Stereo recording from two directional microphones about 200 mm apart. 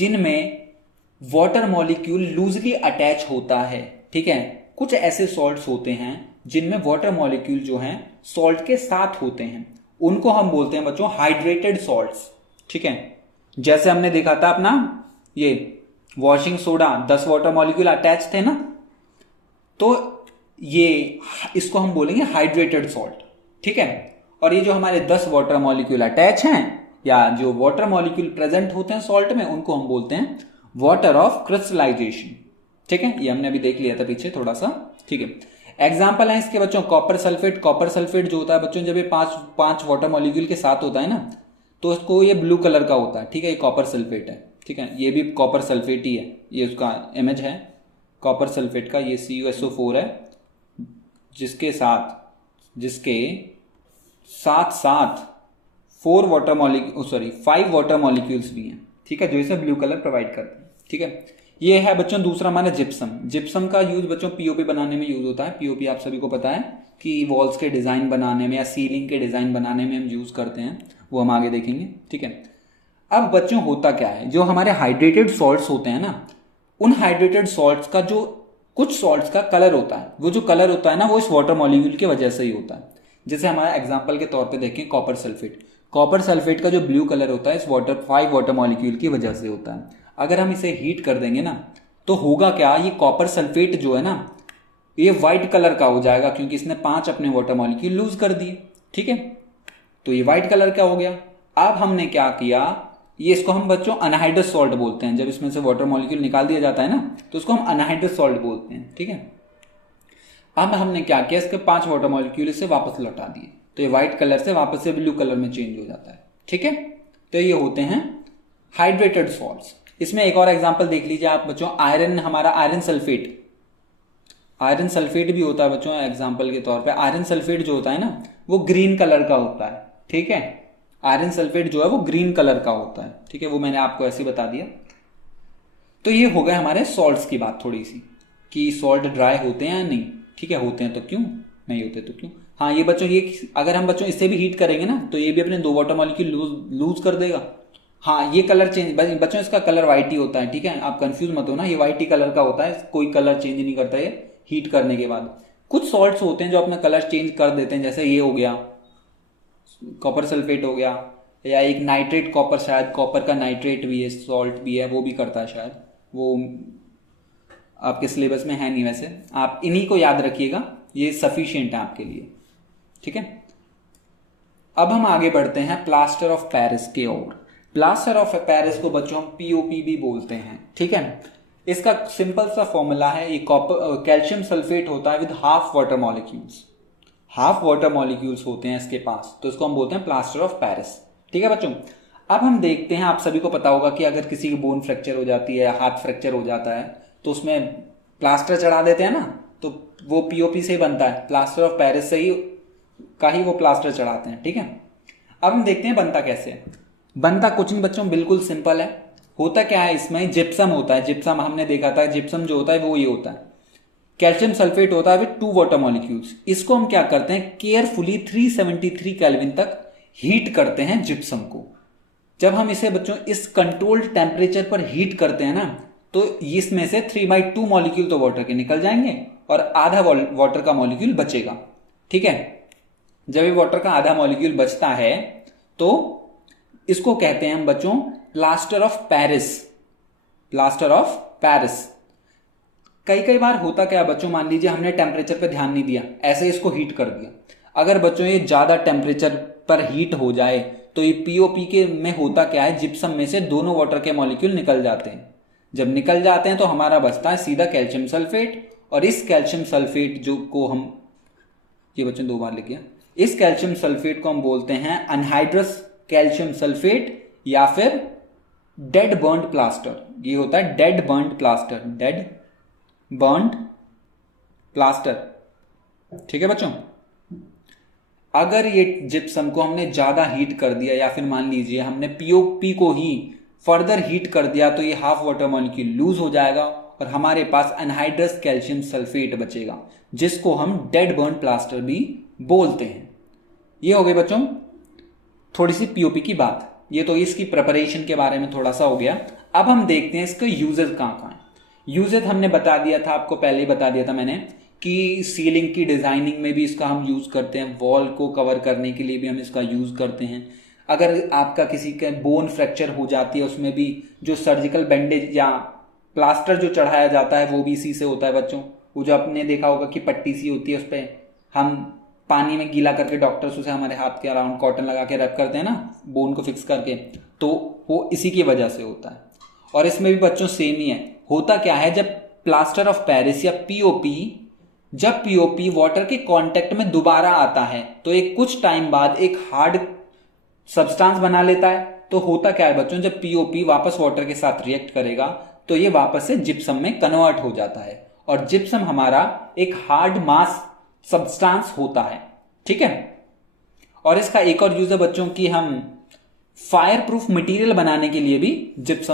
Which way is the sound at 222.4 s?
30° left (ahead or behind).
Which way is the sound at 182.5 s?
30° left (ahead or behind).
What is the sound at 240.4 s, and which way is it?
Speech, 30° left (ahead or behind).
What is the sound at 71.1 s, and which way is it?
Speech, 20° left (ahead or behind).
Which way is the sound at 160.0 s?
35° left (ahead or behind).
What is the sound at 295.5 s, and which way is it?
Speech, 20° left (ahead or behind).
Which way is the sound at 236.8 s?
30° left (ahead or behind).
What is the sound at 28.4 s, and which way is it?
Speech, 30° left (ahead or behind).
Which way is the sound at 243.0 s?
35° left (ahead or behind).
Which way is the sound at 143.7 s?
30° left (ahead or behind).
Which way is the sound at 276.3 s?
30° left (ahead or behind).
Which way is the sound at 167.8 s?
30° left (ahead or behind).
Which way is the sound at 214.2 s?
30° left (ahead or behind).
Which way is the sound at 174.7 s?
35° left (ahead or behind).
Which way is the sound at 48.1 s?
30° left (ahead or behind).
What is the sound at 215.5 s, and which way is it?
Speech, 30° left (ahead or behind).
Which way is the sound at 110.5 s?
35° left (ahead or behind).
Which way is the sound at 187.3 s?
25° left (ahead or behind).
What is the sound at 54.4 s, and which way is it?
A man's voice, 35° left (ahead or behind).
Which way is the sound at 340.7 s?
35° left (ahead or behind).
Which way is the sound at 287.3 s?
35° left (ahead or behind).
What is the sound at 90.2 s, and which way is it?
A man's voice, 30° left (ahead or behind).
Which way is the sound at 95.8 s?
35° left (ahead or behind).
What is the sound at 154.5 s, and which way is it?
A man's voice, 30° left (ahead or behind).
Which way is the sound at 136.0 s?
35° left (ahead or behind).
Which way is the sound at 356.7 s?
30° left (ahead or behind).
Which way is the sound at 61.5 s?
30° left (ahead or behind).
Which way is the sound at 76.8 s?
35° left (ahead or behind).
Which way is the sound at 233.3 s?
35° left (ahead or behind).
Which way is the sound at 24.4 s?
35° left (ahead or behind).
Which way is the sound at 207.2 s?
15° left (ahead or behind).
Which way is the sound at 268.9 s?
30° left (ahead or behind).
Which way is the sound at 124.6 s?
30° left (ahead or behind).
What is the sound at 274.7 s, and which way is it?
A man's voice, 30° left (ahead or behind).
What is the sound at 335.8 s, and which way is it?
A man's voice, 35° left (ahead or behind).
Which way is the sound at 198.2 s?
40° left (ahead or behind).